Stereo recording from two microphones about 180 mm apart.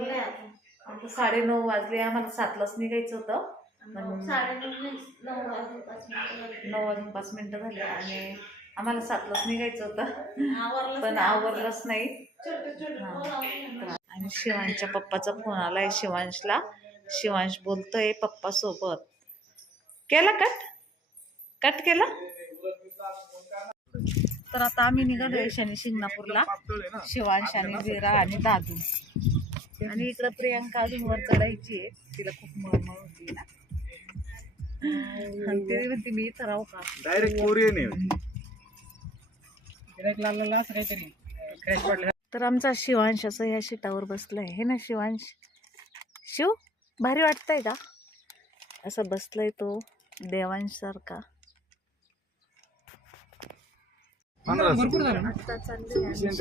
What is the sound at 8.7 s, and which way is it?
Speech, centre (ahead or behind).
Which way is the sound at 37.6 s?
5° left (ahead or behind).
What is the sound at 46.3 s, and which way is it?
Speech, 15° left (ahead or behind).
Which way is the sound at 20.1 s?
5° left (ahead or behind).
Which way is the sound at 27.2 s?
40° left (ahead or behind).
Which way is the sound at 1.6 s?
5° right (ahead or behind).